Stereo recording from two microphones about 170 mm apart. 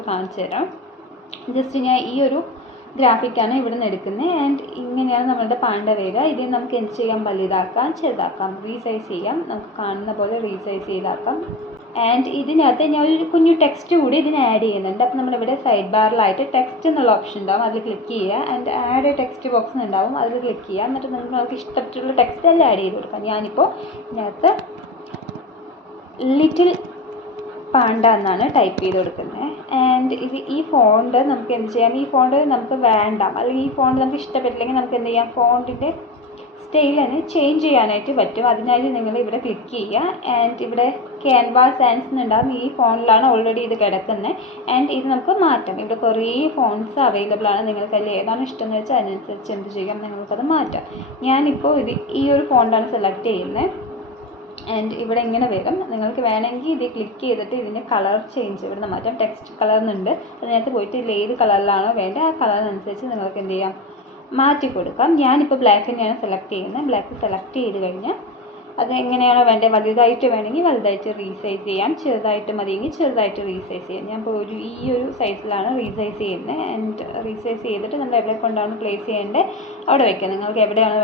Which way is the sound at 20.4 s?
35° left (ahead or behind).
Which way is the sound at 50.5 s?
40° left (ahead or behind).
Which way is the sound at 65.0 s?
40° left (ahead or behind).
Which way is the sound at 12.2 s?
35° left (ahead or behind).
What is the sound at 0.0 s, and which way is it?
A woman's voice, 40° left (ahead or behind).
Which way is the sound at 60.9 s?
40° left (ahead or behind).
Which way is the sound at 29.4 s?
35° left (ahead or behind).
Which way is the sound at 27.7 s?
35° left (ahead or behind).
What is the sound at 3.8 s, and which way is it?
A woman's voice, 35° left (ahead or behind).